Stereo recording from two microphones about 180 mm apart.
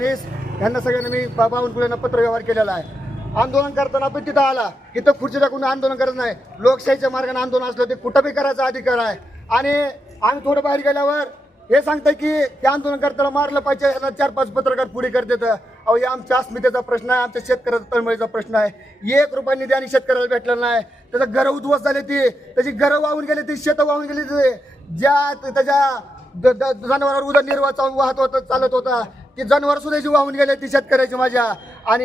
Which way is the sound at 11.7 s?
5° left (ahead or behind).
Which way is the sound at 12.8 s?
25° left (ahead or behind).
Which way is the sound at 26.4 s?
5° right (ahead or behind).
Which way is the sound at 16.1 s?
10° left (ahead or behind).